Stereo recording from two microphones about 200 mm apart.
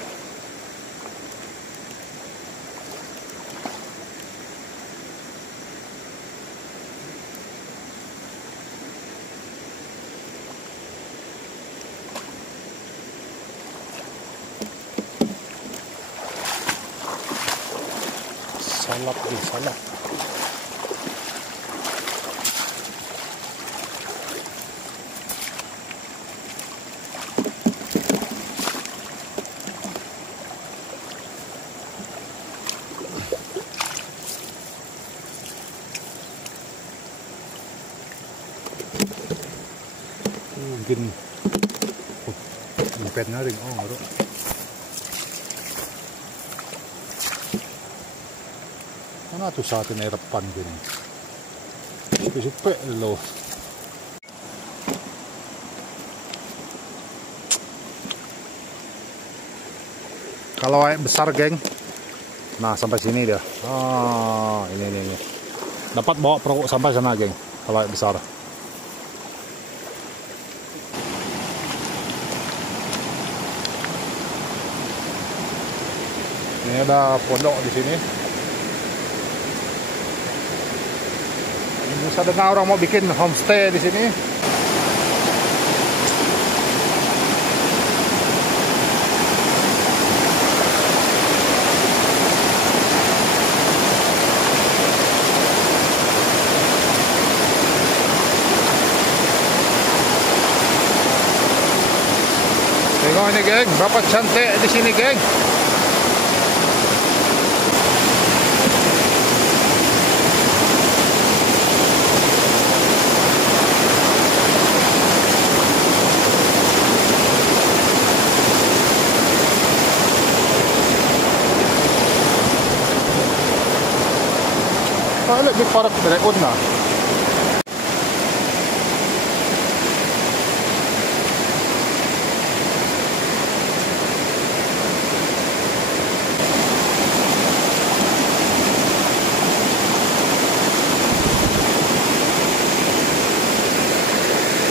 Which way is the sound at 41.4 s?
30° right (ahead or behind).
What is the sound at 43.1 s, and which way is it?
Speech, 10° right (ahead or behind).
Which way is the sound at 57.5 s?
10° right (ahead or behind).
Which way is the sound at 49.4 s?
25° right (ahead or behind).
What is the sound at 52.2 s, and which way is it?
Speech, 25° right (ahead or behind).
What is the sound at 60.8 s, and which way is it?
Speech, 10° right (ahead or behind).